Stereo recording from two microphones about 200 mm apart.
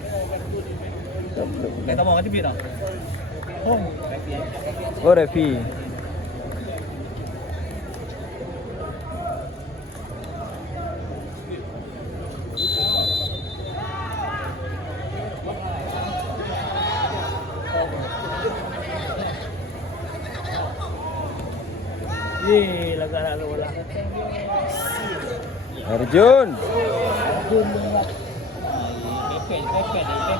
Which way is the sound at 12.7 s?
55° left (ahead or behind).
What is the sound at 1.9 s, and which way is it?
A man's voice, 40° left (ahead or behind).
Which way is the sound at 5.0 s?
5° left (ahead or behind).